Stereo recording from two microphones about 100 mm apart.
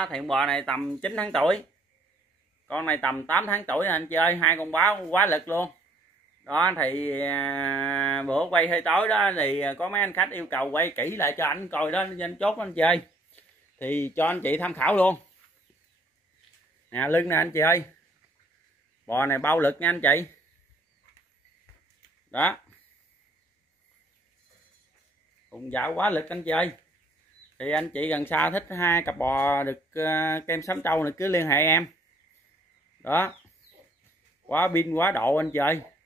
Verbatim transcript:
Thì con bò này tầm chín tháng tuổi, con này tầm tám tháng tuổi anh chị ơi, hai con báo quá lực luôn. Đó thì à, bữa quay hơi tối đó thì có mấy anh khách yêu cầu quay kỹ lại cho anh coi đó, anh chốt anh chị ơi, thì cho anh chị tham khảo luôn nè. Lưng nè anh chị ơi, bò này bao lực nha anh chị. Đó, cùng dạo quá lực anh chị ơi. Thì anh chị gần xa thích hai cặp bò được uh, kem sắm trâu này cứ liên hệ em. Đó, quá pin quá độ anh chị ơi.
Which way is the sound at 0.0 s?
5° left (ahead or behind).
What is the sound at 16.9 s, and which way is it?
Speech, 20° left (ahead or behind).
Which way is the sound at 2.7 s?
15° left (ahead or behind).